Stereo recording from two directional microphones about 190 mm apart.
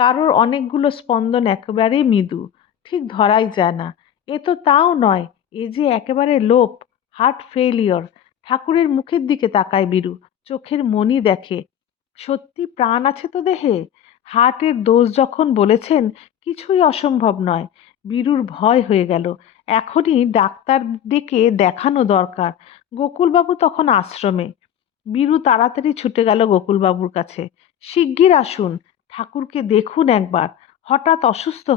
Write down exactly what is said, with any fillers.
কারোর অনেকগুলো স্পন্দন একেবারেই মৃদু, ঠিক ধরাই যায় না। এ তো তাও নয়, এ যে একেবারে লোপ, হার্ট ফেইলিওর। ঠাকুরের মুখের দিকে তাকায় বীরু, চোখের মনি দেখে। সত্যি প্রাণ আছে তো দেহে? হার্টের দোষ যখন বলেছেন, কিছুই অসম্ভব নয়। বীরুর ভয় হয়ে গেল। এখনই ডাক্তার ডেকে দেখানো দরকার। গোকুলবাবু তখন আশ্রমে। বীরু তাড়াতাড়ি ছুটে গেল গোকুলবাবুর কাছে। শিগগির আসুন, ঠাকুরকে দেখুন একবার, হঠাৎ অসুস্থ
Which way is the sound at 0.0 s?
25° left (ahead or behind).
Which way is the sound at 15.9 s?
35° left (ahead or behind).